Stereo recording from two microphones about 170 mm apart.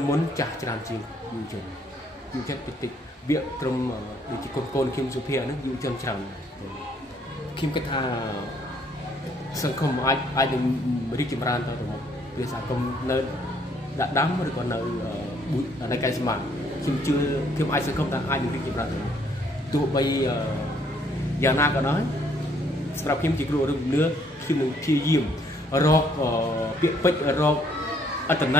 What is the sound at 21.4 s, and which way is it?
A man's voice, 15° left (ahead or behind).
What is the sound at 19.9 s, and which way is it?
A man's voice, 20° left (ahead or behind).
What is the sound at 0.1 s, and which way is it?
Speech, 20° left (ahead or behind).